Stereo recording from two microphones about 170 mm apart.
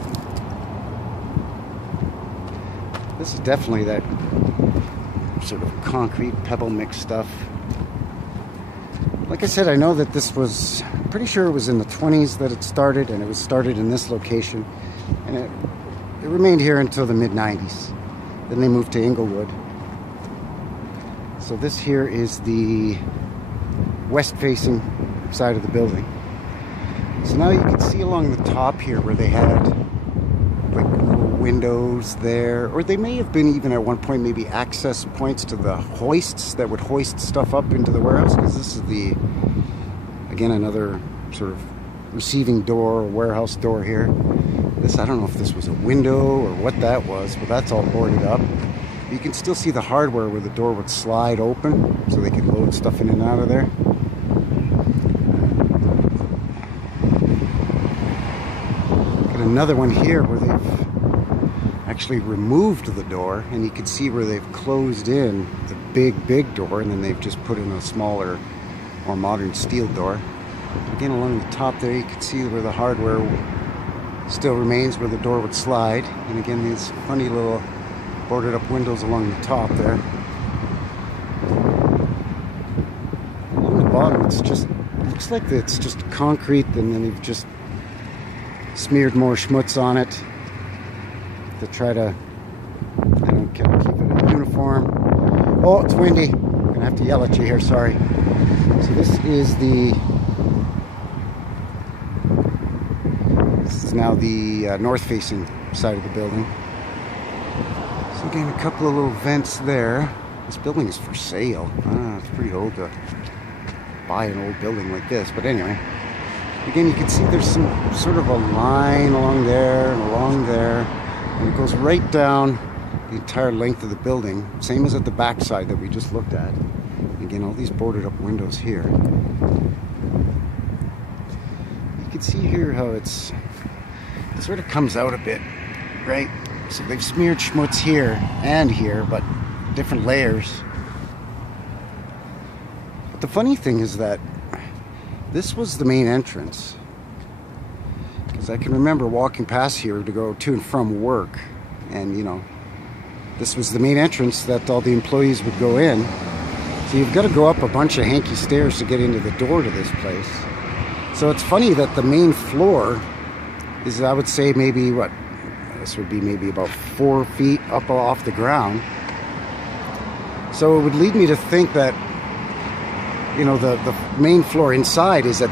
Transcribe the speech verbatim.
This is definitely that sort of concrete pebble mix stuff. Like I said, I know that this was, I'm pretty sure it was in the twenties that it started, and it was started in this location, and it, it remained here until the mid nineties. Then they moved to Inglewood. So this here is the west-facing side of the building. So now you can see along the top here where they had like little windows there, or they may have been even at one point maybe access points to the hoists that would hoist stuff up into the warehouse, because this is the, again, another sort of receiving door or warehouse door here. This, I don't know if this was a window or what that was, but that's all boarded up. You can still see the hardware where the door would slide open so they could load stuff in and out of there. Got another one here where they've actually removed the door, and you can see where they've closed in the big, big door, and then they've just put in a smaller, more modern steel door. Again, along the top there, you can see where the hardware still remains, where the door would slide. And again, these funny little boarded up windows along the top there. On the bottom, it's just, it looks like it's just concrete, and then they've just smeared more schmutz on it to try to, I don't care, keep it uniform. Oh, it's windy. I'm gonna have to yell at you here, sorry. So this is the, this is now the uh, north-facing side of the building. So again, a couple of little vents there. This building is for sale. Ah, it's pretty old to buy an old building like this, but anyway. Again, you can see there's some sort of a line along there and along there, and it goes right down the entire length of the building, same as at the back side that we just looked at. Again, all these boarded up windows here. You can see here how it's, it sort of comes out a bit, right? So they've smeared schmutz here and here, but different layers. But the funny thing is that this was the main entrance, because I can remember walking past here to go to and from work, and you know, this was the main entrance that all the employees would go in. So you've got to go up a bunch of hanky stairs to get into the door to this place. So it's funny that the main floor is, I would say, maybe what, this would be maybe about four feet up off the ground. So it would lead me to think that, you know, the, the main floor inside is at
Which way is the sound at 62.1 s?
5° right (ahead or behind).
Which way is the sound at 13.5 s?
5° right (ahead or behind).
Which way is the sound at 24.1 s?
10° right (ahead or behind).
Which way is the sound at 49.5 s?
5° right (ahead or behind).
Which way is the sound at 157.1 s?
5° right (ahead or behind).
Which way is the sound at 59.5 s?
10° right (ahead or behind).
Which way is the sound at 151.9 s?
10° right (ahead or behind).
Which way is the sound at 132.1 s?
10° right (ahead or behind).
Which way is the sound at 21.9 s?
5° right (ahead or behind).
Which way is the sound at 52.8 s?
15° right (ahead or behind).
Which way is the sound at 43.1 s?
5° left (ahead or behind).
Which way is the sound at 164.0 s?
10° right (ahead or behind).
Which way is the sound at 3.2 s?
10° right (ahead or behind).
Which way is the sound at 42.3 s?
25° right (ahead or behind).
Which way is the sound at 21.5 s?
10° right (ahead or behind).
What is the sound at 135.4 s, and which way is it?
Vehicle, 60° right (ahead or behind).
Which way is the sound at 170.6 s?
5° right (ahead or behind).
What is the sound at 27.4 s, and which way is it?
Speech, 10° right (ahead or behind).